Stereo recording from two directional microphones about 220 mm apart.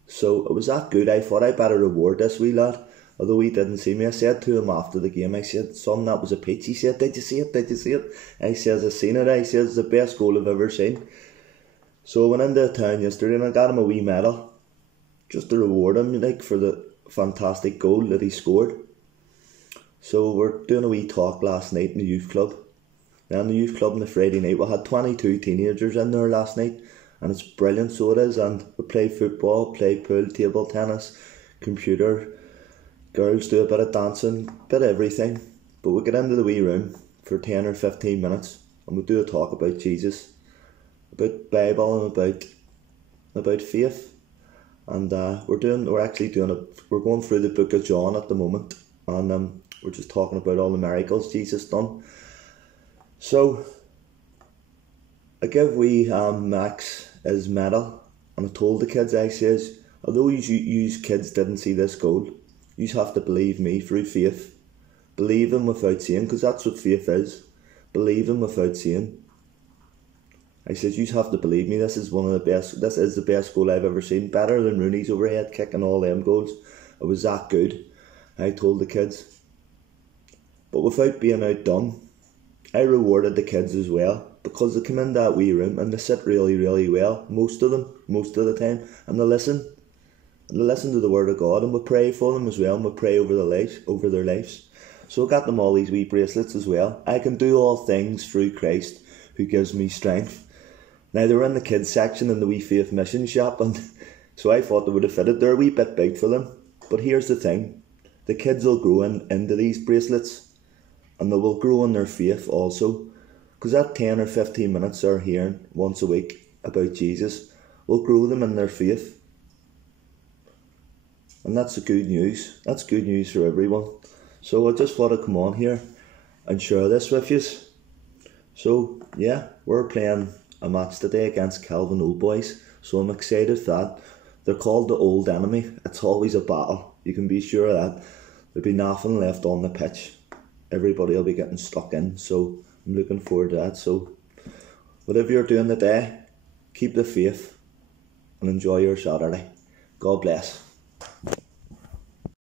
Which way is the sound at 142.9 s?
45° right (ahead or behind).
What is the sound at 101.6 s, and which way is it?
Speech, 10° right (ahead or behind).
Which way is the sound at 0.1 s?
15° right (ahead or behind).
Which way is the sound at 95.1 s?
50° right (ahead or behind).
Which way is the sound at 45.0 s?
45° right (ahead or behind).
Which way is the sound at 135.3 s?
50° right (ahead or behind).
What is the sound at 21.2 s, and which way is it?
Speech, 25° right (ahead or behind).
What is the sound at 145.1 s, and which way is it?
Speech, 50° right (ahead or behind).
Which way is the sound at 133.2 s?
10° right (ahead or behind).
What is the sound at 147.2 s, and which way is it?
Speech, 10° right (ahead or behind).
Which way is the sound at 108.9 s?
10° right (ahead or behind).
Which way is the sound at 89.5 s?
45° right (ahead or behind).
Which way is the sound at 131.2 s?
50° right (ahead or behind).